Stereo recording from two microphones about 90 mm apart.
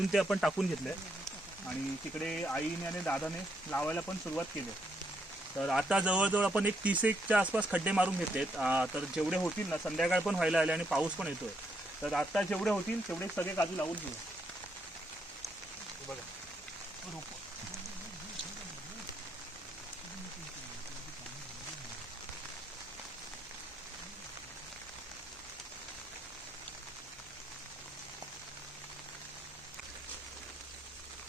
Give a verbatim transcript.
ते आपण टाकून घेतले आणि तिकडे आईने आणि दादाने लावायला पण सुरुवात केली. तर आता जवळजवळ आपण एक तीस एकच्या आसपास खड्डे मारून घेतलेत. तर जेवढे होतील ना, संध्याकाळ पण व्हायला आले आणि पाऊस पण येतोय, तर आता जेवढे होतील तेवढे सगळे काजू लावून घेऊ. बघा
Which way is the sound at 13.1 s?
25° left (ahead or behind).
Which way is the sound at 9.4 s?
10° left (ahead or behind).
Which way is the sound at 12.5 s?
5° left (ahead or behind).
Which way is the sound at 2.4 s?
20° left (ahead or behind).